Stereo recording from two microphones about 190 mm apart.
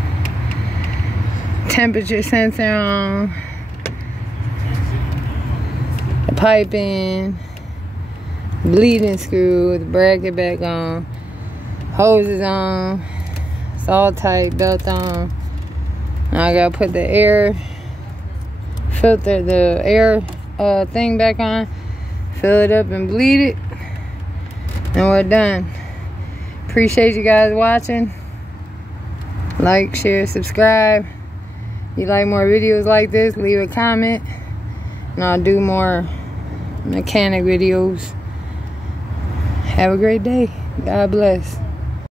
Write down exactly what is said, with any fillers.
Temperature sensor on. The piping. Bleeding screw. The bracket back on. Hoses on. It's all tight. Belt on. Now I gotta put the air filter, the air uh, thing back on. Fill it up and bleed it. And we're done. Appreciate you guys watching. Like, share, subscribe. If you like more videos like this, leave a comment. And I'll do more mechanic videos. Have a great day. God bless.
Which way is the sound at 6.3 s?
Centre (ahead or behind).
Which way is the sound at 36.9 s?
Centre (ahead or behind).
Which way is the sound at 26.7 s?
5° left (ahead or behind).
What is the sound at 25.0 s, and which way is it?
Speech, 5° left (ahead or behind).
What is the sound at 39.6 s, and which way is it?
Speech, centre (ahead or behind).